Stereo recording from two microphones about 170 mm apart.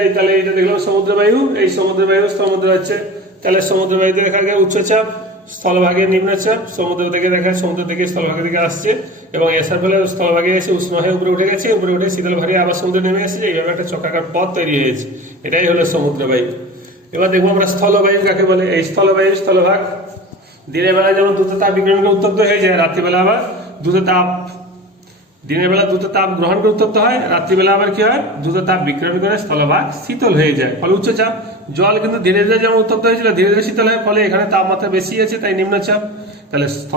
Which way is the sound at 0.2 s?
65° right (ahead or behind).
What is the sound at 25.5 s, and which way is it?
A man's voice, 65° right (ahead or behind).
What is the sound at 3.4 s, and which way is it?
A man's voice, 55° right (ahead or behind).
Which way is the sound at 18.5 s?
85° right.